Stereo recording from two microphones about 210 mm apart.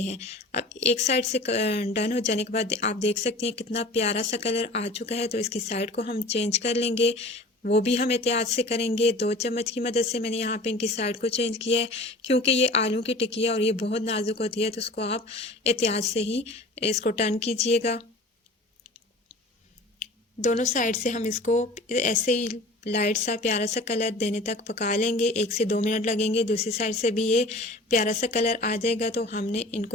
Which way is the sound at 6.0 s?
45° left (ahead or behind).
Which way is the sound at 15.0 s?
30° left (ahead or behind).